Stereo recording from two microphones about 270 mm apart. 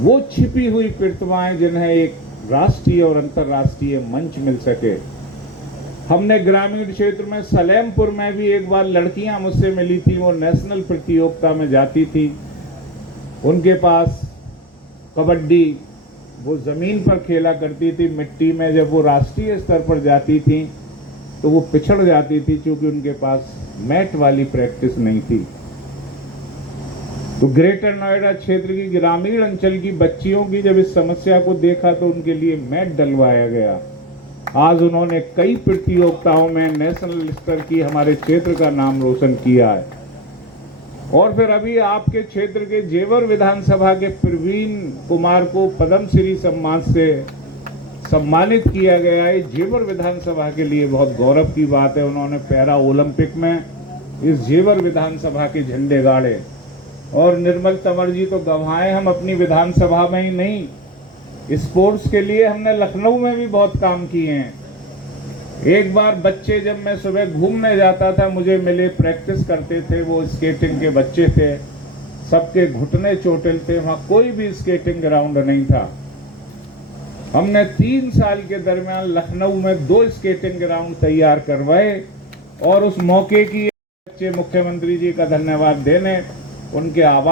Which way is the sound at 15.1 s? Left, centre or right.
Left.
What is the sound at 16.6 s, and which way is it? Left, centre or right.
A man's voice, left.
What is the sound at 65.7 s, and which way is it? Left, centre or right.
Speech, left.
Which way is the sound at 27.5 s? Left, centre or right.
Left.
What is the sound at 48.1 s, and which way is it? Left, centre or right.
Speech, left.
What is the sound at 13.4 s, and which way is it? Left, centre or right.
A man's voice, left.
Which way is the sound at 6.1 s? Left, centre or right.
Left.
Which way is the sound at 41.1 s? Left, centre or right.
Left.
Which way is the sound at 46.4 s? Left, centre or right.
Left.